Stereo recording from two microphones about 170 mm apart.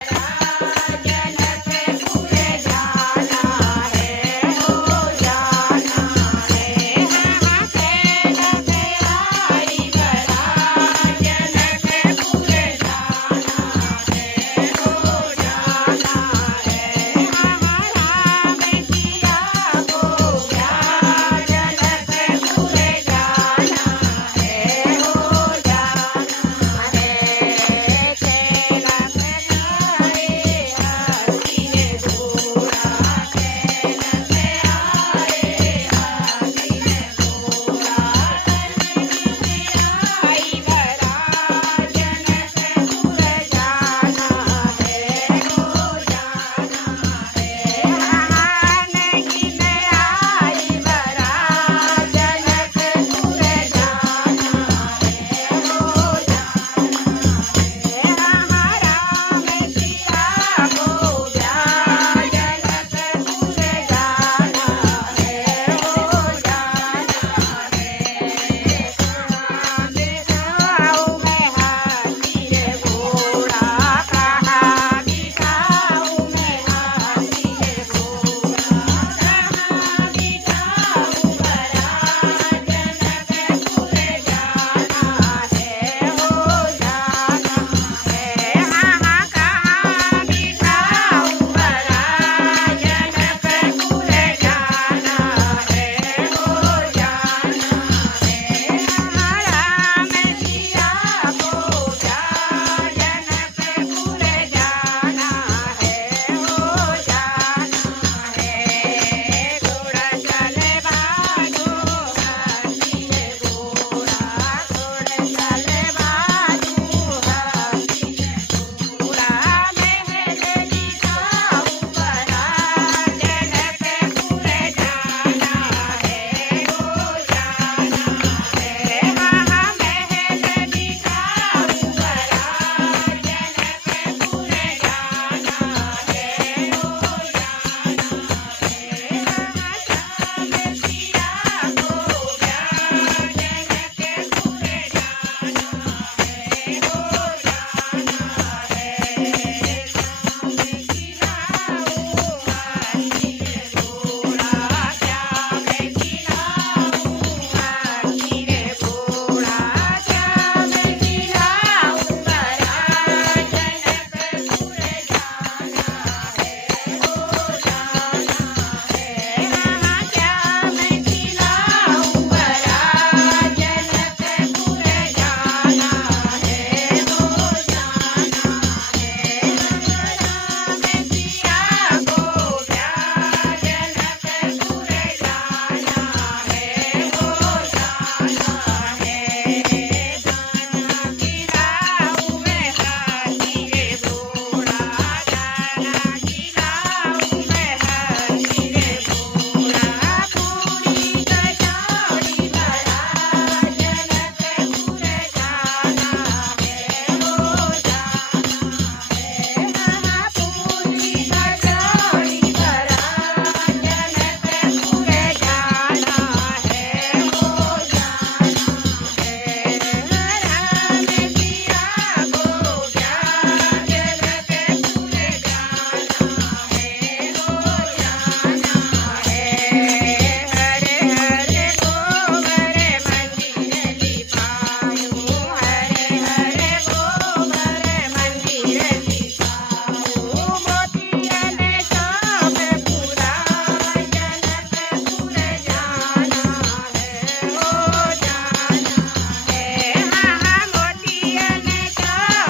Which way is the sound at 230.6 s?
15° left (ahead or behind).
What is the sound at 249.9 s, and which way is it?
Music, 5° right (ahead or behind).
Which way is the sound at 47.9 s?
20° left (ahead or behind).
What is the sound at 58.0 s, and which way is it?
Music, 25° left (ahead or behind).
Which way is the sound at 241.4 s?
10° left (ahead or behind).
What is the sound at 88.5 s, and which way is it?
Music, 5° right (ahead or behind).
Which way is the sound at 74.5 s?
10° left (ahead or behind).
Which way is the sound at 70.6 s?
15° left (ahead or behind).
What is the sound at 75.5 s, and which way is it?
Music, 20° left (ahead or behind).